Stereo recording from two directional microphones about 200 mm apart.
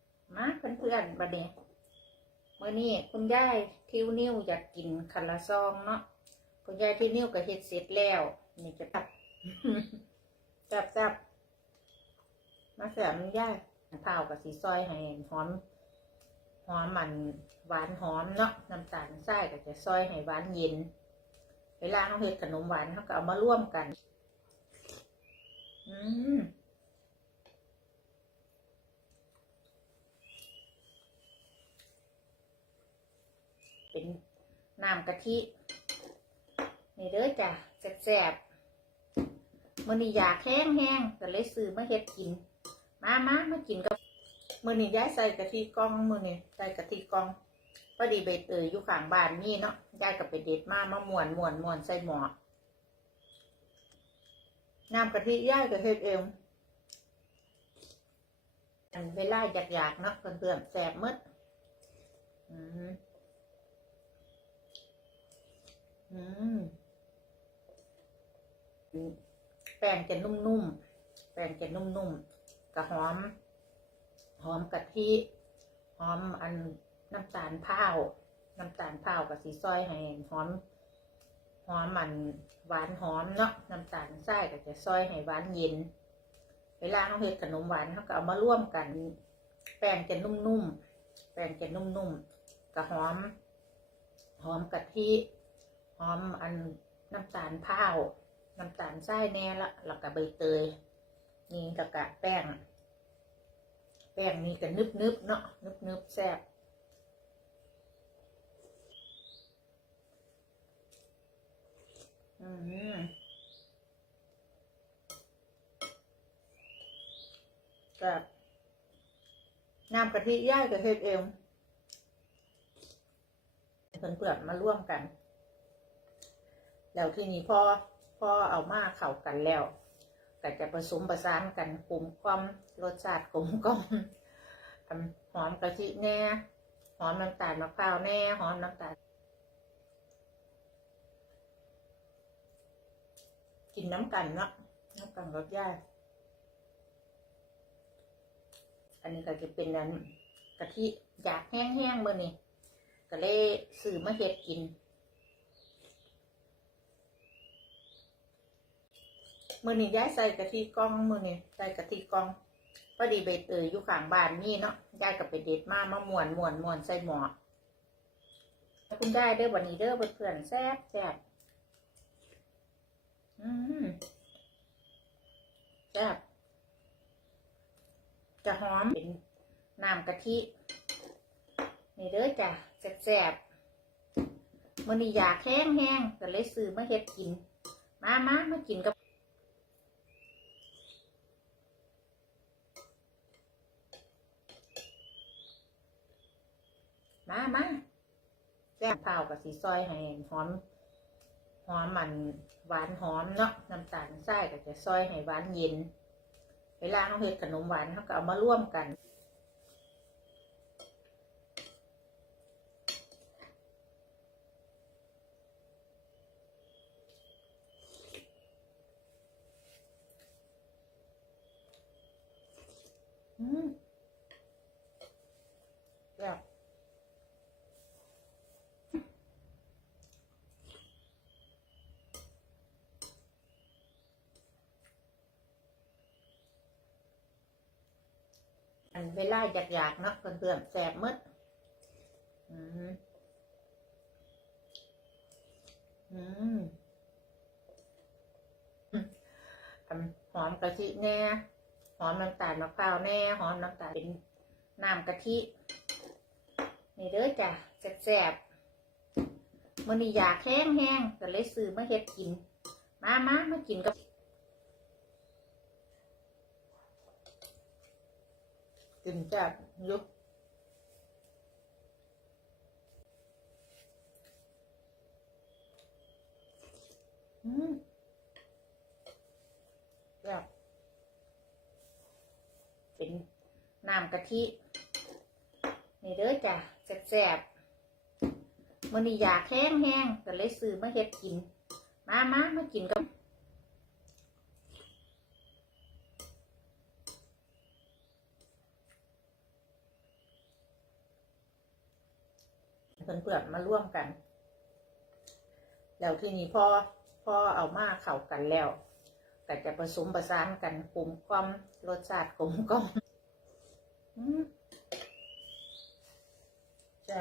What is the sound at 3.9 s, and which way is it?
Speech, 20° left (ahead or behind).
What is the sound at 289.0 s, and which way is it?
A woman's voice, 15° left (ahead or behind).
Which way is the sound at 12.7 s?
15° left (ahead or behind).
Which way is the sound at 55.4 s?
20° left (ahead or behind).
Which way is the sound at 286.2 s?
20° left (ahead or behind).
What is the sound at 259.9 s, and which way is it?
A woman's voice, 15° left (ahead or behind).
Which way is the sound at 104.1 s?
20° left (ahead or behind).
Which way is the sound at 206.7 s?
15° left (ahead or behind).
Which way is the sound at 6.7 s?
20° left (ahead or behind).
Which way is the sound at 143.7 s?
15° left (ahead or behind).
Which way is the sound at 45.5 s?
20° left (ahead or behind).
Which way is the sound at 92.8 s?
20° left (ahead or behind).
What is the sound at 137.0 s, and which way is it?
A woman's voice, 20° left (ahead or behind).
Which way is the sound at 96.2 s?
20° left (ahead or behind).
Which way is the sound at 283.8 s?
20° left (ahead or behind).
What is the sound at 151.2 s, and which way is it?
A woman's voice, 20° left (ahead or behind).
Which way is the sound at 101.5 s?
15° left (ahead or behind).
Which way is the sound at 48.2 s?
20° left (ahead or behind).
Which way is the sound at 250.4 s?
20° left (ahead or behind).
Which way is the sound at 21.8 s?
15° left (ahead or behind).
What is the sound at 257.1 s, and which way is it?
A woman's voice, 20° left (ahead or behind).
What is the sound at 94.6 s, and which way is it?
A woman's voice, 20° left (ahead or behind).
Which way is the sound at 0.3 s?
20° left (ahead or behind).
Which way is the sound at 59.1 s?
15° left (ahead or behind).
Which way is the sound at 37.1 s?
20° left (ahead or behind).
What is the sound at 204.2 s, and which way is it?
A woman's voice, 20° left (ahead or behind).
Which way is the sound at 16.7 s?
20° left (ahead or behind).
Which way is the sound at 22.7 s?
15° left (ahead or behind).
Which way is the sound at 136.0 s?
15° left (ahead or behind).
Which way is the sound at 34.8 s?
15° left (ahead or behind).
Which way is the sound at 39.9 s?
20° left (ahead or behind).